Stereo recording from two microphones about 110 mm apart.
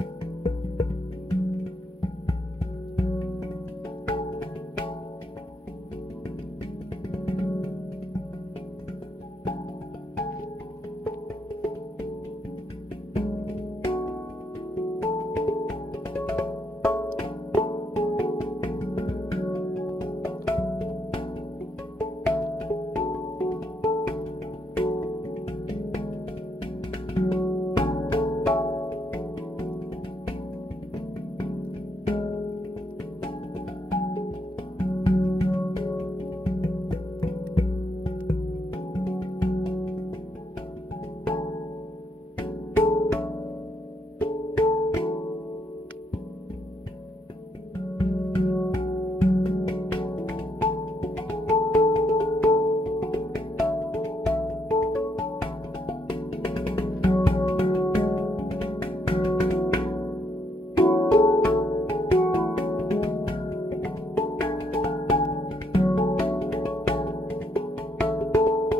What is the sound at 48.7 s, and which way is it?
Music, 55° left (ahead or behind).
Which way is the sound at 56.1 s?
50° left (ahead or behind).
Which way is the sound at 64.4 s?
50° left (ahead or behind).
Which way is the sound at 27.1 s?
50° left (ahead or behind).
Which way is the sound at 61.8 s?
55° left (ahead or behind).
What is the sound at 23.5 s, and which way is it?
Music, 45° left (ahead or behind).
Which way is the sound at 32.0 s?
45° left (ahead or behind).